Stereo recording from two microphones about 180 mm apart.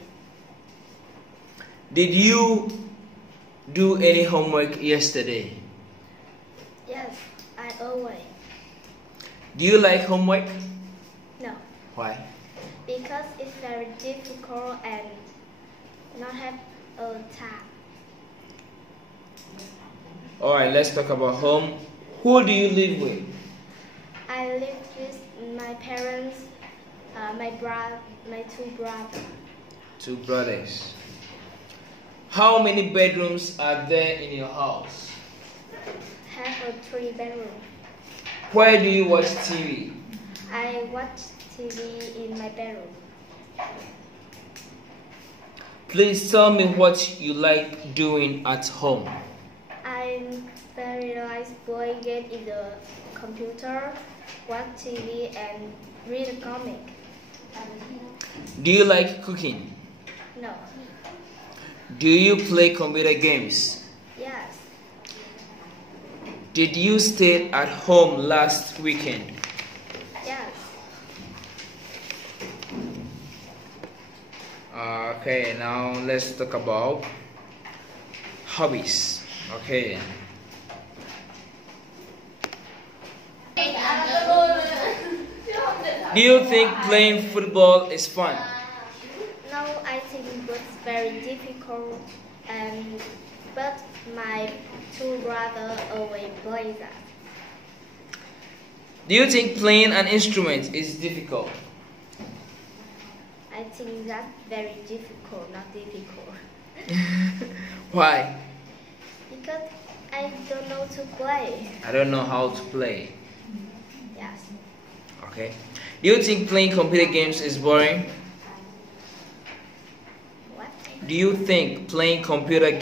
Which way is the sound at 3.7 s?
15° right (ahead or behind).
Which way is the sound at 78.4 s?
5° right (ahead or behind).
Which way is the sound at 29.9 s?
20° right (ahead or behind).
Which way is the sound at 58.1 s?
25° right (ahead or behind).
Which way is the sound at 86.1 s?
5° right (ahead or behind).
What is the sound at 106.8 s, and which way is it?
A man's voice, centre (ahead or behind).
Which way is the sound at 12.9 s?
5° right (ahead or behind).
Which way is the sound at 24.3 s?
5° right (ahead or behind).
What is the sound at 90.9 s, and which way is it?
A man's voice, centre (ahead or behind).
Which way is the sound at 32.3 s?
25° right (ahead or behind).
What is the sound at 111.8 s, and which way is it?
A man's voice, centre (ahead or behind).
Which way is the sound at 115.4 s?
5° right (ahead or behind).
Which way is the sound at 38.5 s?
10° right (ahead or behind).